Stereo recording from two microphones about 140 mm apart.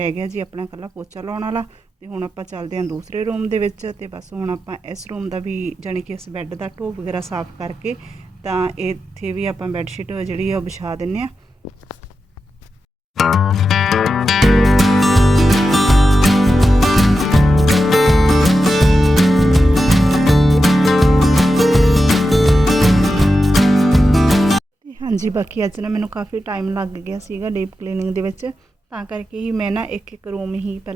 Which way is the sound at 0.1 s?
50° right (ahead or behind).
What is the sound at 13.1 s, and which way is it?
Music, centre (ahead or behind).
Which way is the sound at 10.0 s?
30° right (ahead or behind).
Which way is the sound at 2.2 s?
30° right (ahead or behind).